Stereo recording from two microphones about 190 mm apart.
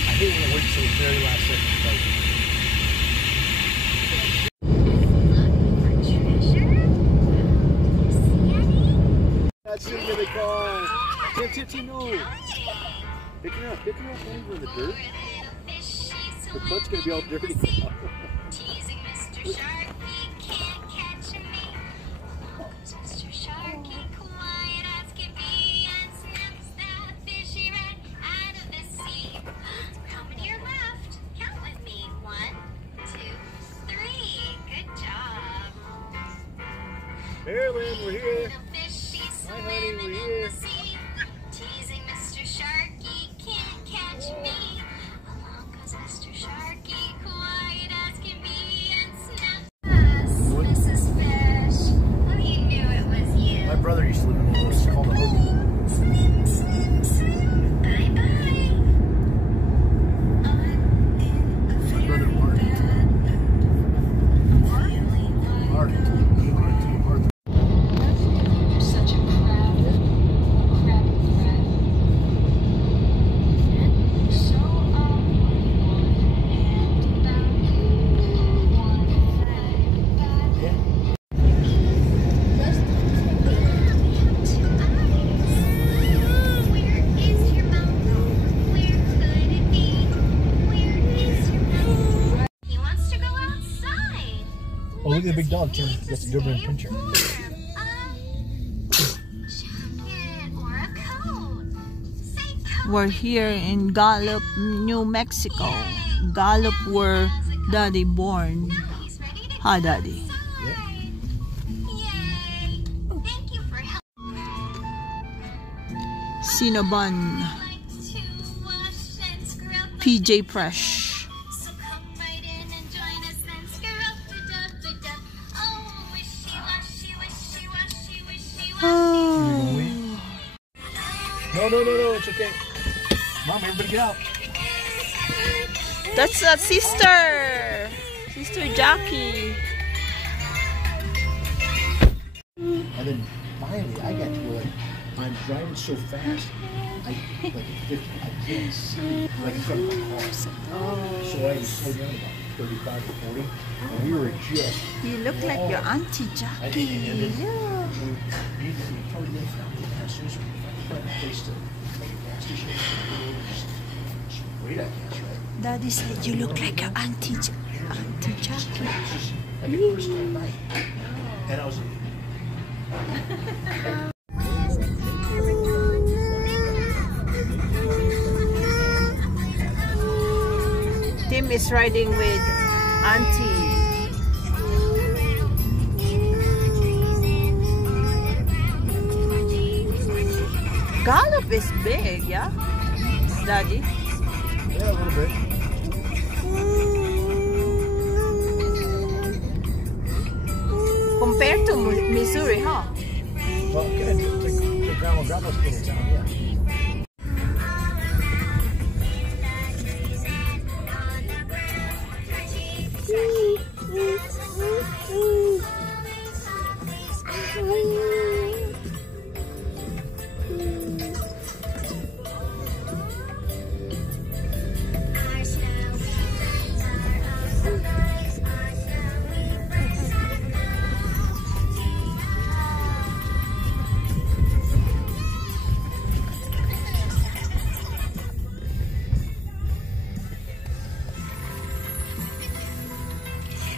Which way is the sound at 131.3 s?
10° right (ahead or behind).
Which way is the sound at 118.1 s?
25° right (ahead or behind).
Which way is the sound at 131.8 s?
10° right (ahead or behind).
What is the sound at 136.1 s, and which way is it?
Speech, centre (ahead or behind).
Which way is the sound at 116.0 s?
15° right (ahead or behind).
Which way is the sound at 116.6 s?
Centre (ahead or behind).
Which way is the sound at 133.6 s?
45° right (ahead or behind).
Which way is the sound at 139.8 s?
65° right (ahead or behind).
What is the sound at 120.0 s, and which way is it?
Speech, 5° right (ahead or behind).